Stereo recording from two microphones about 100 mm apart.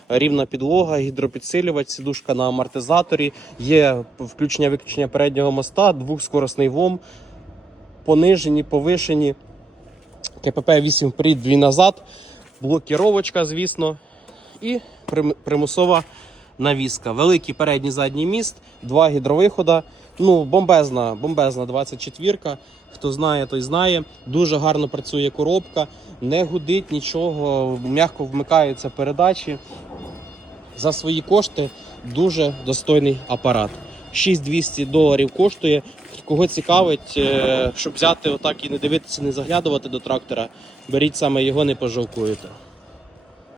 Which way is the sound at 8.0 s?
20° left (ahead or behind).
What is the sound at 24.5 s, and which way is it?
A man's voice, 80° right.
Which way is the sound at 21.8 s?
90° right.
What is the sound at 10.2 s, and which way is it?
Speech, 70° right (ahead or behind).